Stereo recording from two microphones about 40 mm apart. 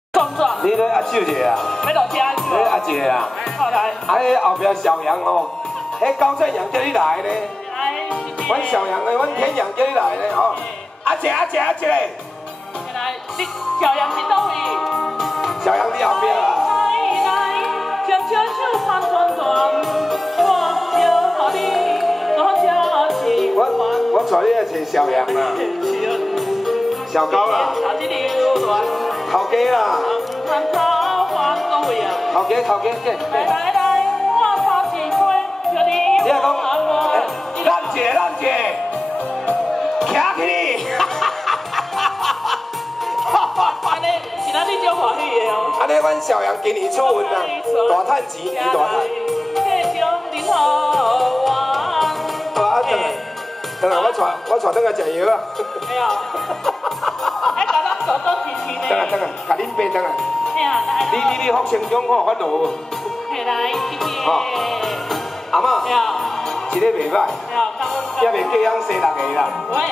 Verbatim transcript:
壮壮，你咧阿秀姐啊？要到家去。你阿姐啊？好来。啊，迄后壁小杨哦，迄高正阳叫你来咧。来。阮小杨的，阮天阳叫你来咧吼。阿姐阿姐阿姐。来，你小杨你倒位？小杨你后壁啊。来来，将这手拍转转，我叫你，我叫你。我我带你来找小杨啦。小高啦。头家啦。头家头家，来来来，我拍一杯，叫你。你阿讲，咱姐咱姐，徛起你。安尼，今仔日足欢喜的哦。安尼，阮小杨今年出运啦，大趁钱，钱大趁。啊，等下，等下，我带我带转来食药啊。没有。哎，把咱手都提起呢。等下等下，甲恁爸等下。哎呀，来。你你你福星中看法度无？来，谢谢。吼，阿嬷。一个袂歹。也袂过养生六个啦。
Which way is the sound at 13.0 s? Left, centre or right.
Centre.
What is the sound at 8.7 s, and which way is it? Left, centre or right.
Speech, centre.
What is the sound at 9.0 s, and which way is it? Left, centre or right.
Speech, left.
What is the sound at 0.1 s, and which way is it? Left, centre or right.
Speech, centre.